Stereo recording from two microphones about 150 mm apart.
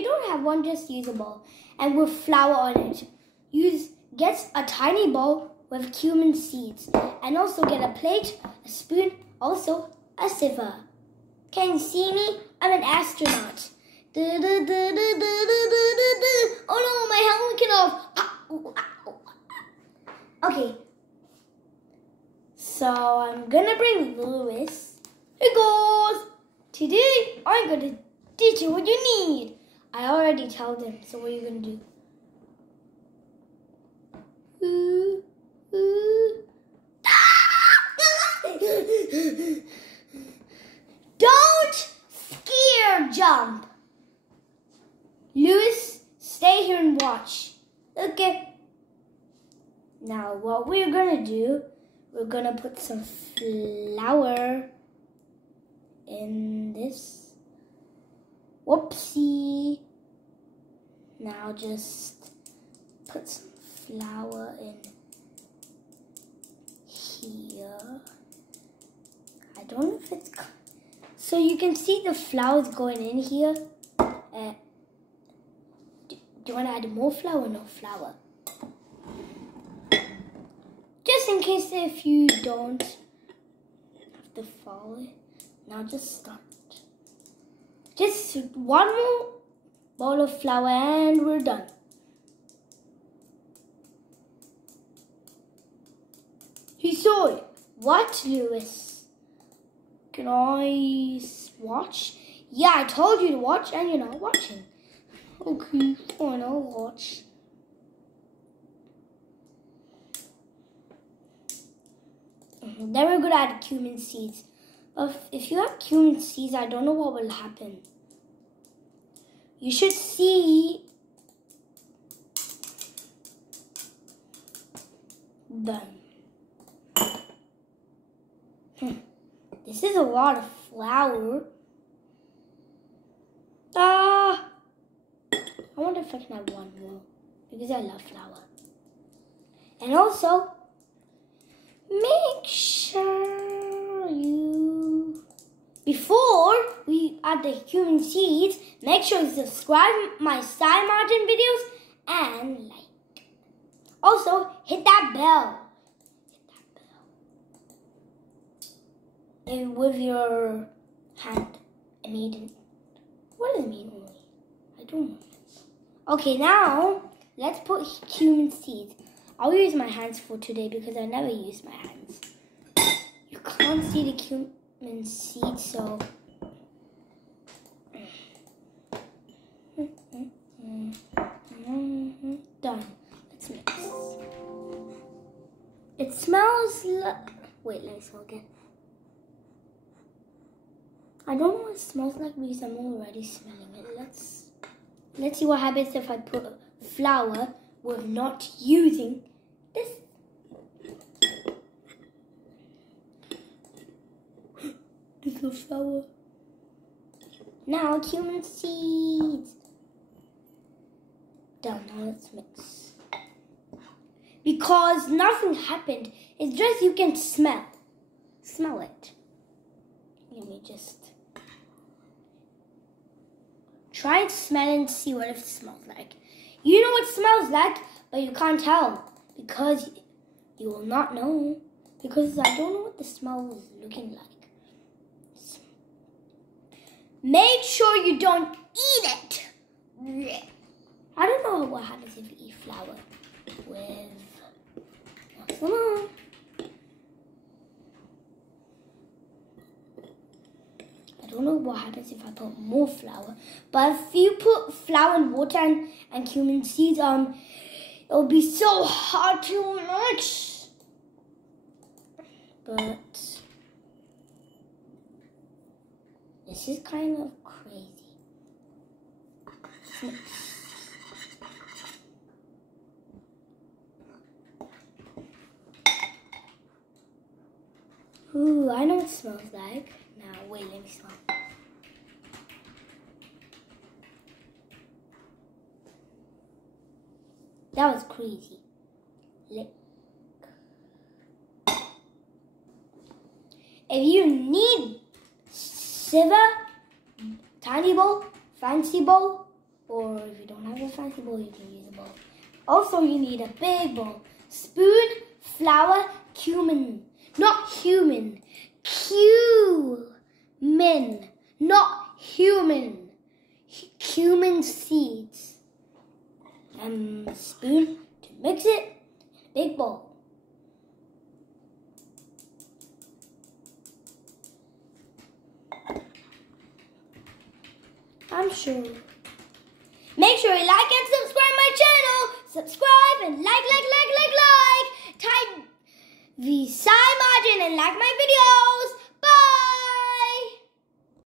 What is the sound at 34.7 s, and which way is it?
A woman's voice, 25° left (ahead or behind).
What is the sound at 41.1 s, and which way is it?
A child's voice, 25° left (ahead or behind).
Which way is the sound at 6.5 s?
25° left (ahead or behind).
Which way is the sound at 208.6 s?
15° right (ahead or behind).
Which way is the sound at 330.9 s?
25° left (ahead or behind).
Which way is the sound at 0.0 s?
25° left (ahead or behind).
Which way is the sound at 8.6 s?
20° left (ahead or behind).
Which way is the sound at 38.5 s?
25° left (ahead or behind).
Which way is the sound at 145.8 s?
25° left (ahead or behind).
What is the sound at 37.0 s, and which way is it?
Screaming, 25° left (ahead or behind).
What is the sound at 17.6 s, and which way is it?
A child's voice, 25° left (ahead or behind).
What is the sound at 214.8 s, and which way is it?
A woman's voice, 25° left (ahead or behind).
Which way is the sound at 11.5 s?
25° left (ahead or behind).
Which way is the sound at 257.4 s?
25° left (ahead or behind).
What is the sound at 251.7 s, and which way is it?
Speech, 25° left (ahead or behind).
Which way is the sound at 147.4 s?
25° left (ahead or behind).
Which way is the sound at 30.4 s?
25° left (ahead or behind).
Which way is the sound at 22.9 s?
20° right (ahead or behind).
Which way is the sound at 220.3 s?
20° left (ahead or behind).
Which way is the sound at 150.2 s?
25° left (ahead or behind).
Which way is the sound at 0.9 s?
25° left (ahead or behind).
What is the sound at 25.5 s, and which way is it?
A woman's voice, 20° right (ahead or behind).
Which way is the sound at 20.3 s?
15° left (ahead or behind).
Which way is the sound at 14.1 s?
25° left (ahead or behind).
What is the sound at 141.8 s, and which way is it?
Speech, 20° left (ahead or behind).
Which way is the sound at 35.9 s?
25° left (ahead or behind).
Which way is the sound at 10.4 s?
25° right (ahead or behind).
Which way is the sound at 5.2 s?
25° left (ahead or behind).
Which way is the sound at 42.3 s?
25° left (ahead or behind).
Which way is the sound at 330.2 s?
20° left (ahead or behind).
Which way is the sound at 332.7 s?
25° left (ahead or behind).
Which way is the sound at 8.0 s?
20° left (ahead or behind).